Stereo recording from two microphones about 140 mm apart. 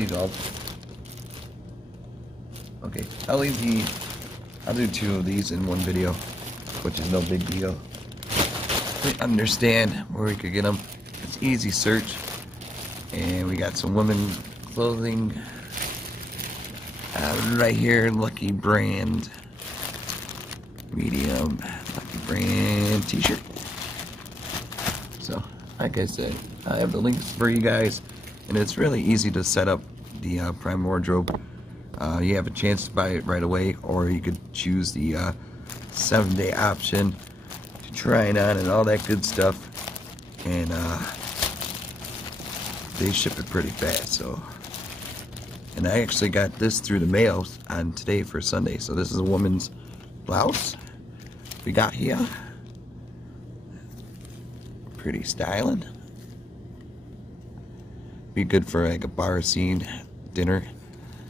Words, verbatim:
job. Okay, L E D. I'll do two of these in one video, which is no big deal. We understand where we could get them. It's easy search. And we got some women's clothing uh, right here. Lucky Brand medium Lucky Brand t-shirt. So like I said, I have the links for you guys, and it's really easy to set up the uh, Prime Wardrobe. Uh, you have a chance to buy it right away, or you could choose the uh, seven day option to try it on and all that good stuff. And uh, they ship it pretty fast. So, and I actually got this through the mail on today for Sunday. So this is a woman's blouse we got here. Pretty styling. Be good for like a bar scene, dinner.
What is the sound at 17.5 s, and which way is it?
Speech, 10° left (ahead or behind).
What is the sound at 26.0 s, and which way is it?
Speech, 35° right (ahead or behind).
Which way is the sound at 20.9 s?
Centre (ahead or behind).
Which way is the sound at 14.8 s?
10° right (ahead or behind).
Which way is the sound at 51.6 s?
15° left (ahead or behind).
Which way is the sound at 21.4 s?
10° left (ahead or behind).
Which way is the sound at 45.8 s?
10° left (ahead or behind).